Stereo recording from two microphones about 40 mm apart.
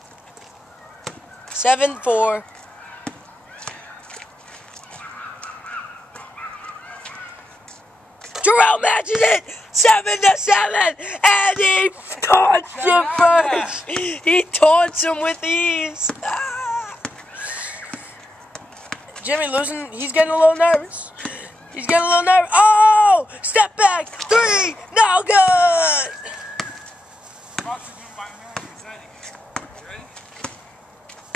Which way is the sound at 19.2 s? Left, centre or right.
Right.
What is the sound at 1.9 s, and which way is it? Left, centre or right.
Speech, right.